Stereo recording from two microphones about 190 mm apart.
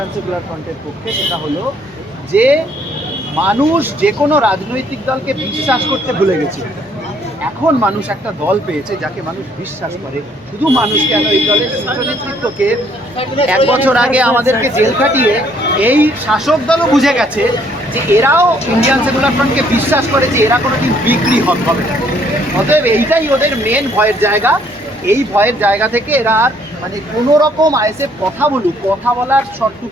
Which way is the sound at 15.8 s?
10° right (ahead or behind).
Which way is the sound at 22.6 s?
10° right (ahead or behind).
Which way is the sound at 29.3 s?
10° right (ahead or behind).